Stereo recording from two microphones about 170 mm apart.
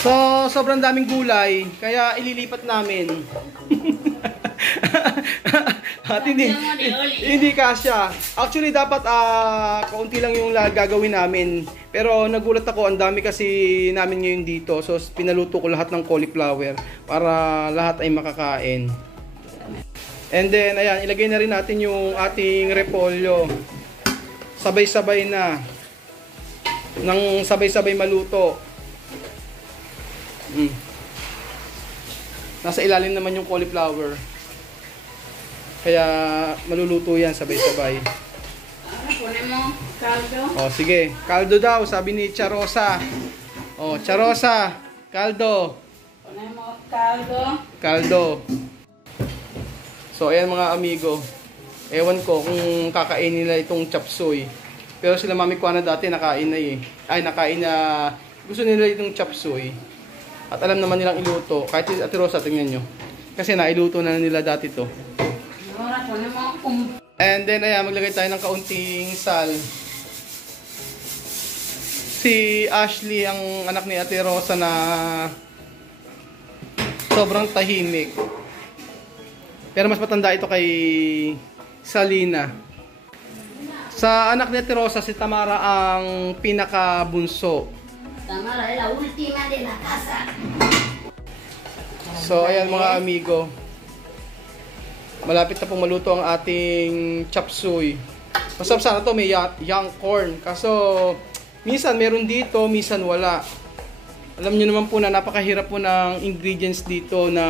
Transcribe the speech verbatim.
So, sobrang daming gulay, kaya ililipat namin. At hindi, hindi kasya. Actually, dapat uh, kaunti lang yung gagawin namin. Pero nagulat ako, ang dami kasi namin ngayon dito. So, pinaluto ko lahat ng cauliflower para lahat ay makakain. And then, ayan, ilagay na rin natin yung ating repolyo. Sabay-sabay na. Nang sabay-sabay maluto. Mm. Nasa ilalim naman yung cauliflower. Kaya maluluto yan sabay-sabay. Kunin mo kaldo. Oh, sige. Kaldo daw, sabi ni Charosa. Oh, Charosa, kaldo. Kunin mo kaldo. Kaldo. So, ayan mga amigo. Ewan ko kung kakainin nila itong chop suey. Pero sila Mami Kuana dati nakain na eh. Ay, nakain na. Gusto nila itong chop suey. At alam naman nilang iluto. Kahit si Ate Rosa, tingnan nyo. Kasi nailuto na nila dati to. And then, ayan, maglagay tayo ng kaunting sal. Si Ashley, ang anak ni Ate Rosa na sobrang tahimik. Pero mas matanda ito kay Salina. Sa anak ni Ate Rosa, si Tamara ang pinakabunso. Tamara es la última de la casa. So, ayan mga amigo. Malapit na pong maluto ang ating chop suey. Masarap sana to, may young corn. Kaso, minsan meron dito, minsan wala. Alam nyo naman po na napakahirap po ng ingredients dito na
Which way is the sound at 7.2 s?
15° left (ahead or behind).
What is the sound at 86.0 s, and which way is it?
A man's voice, 20° left (ahead or behind).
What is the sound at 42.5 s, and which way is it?
Speech, centre (ahead or behind).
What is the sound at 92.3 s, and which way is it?
Speech, 20° left (ahead or behind).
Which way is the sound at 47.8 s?
20° left (ahead or behind).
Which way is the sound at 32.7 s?
15° left (ahead or behind).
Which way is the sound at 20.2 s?
15° left (ahead or behind).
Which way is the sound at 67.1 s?
25° left (ahead or behind).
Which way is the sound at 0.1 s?
15° left (ahead or behind).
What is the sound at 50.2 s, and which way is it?
Speech, 10° left (ahead or behind).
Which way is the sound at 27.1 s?
10° left (ahead or behind).